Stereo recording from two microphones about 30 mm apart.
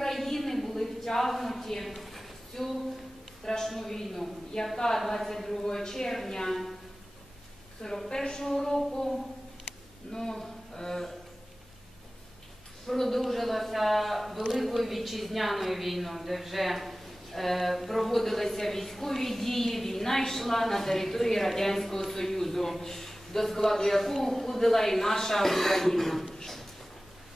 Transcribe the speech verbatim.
країни були втягнуті в цю страшну війну, яка двадцять другого червня сорок першого року ну, е, продовжилася Великою Вітчизняною війною, де вже е, проводилися військові дії, війна йшла на території Радянського Союзу, до складу якого входила і наша Україна.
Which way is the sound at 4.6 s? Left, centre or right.
Left.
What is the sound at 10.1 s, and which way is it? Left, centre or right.
Speech, centre.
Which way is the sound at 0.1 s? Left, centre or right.
Centre.